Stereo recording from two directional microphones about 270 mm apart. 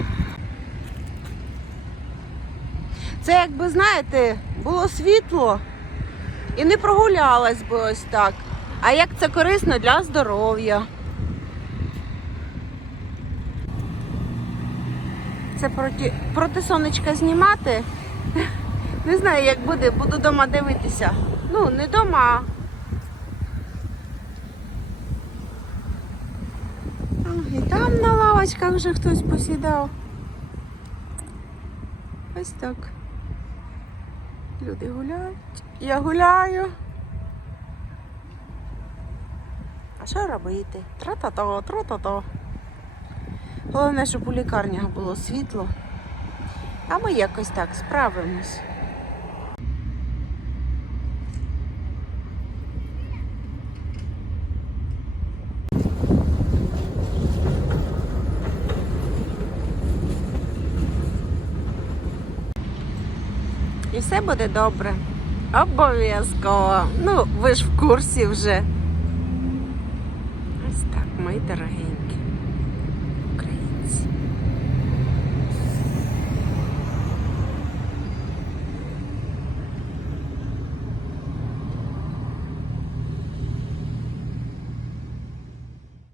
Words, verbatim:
Це, якби, знаєте, було світло і не прогулялась би ось так. А як це корисно для здоров'я. Це проти, проти сонечка знімати. Не знаю, як буде, буду вдома дивитися. Ну, не вдома. І там на лавочках вже хтось посідав. Ось так. Люди гуляють. Я гуляю. А що робити? Тра-та-та, тра-та-та. Головне, щоб у лікарнях було світло. А ми якось так справимось. І все буде добре. Обов'язково. Ну, ви ж в курсі вже. Ось так, мої дорогенькі українці.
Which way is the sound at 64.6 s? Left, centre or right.
Centre.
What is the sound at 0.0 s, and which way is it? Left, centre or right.
Vehicle, left.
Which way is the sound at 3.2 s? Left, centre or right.
Centre.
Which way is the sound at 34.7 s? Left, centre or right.
Centre.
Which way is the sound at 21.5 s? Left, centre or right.
Centre.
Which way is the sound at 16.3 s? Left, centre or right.
Centre.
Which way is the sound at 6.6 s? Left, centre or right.
Centre.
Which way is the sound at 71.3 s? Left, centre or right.
Centre.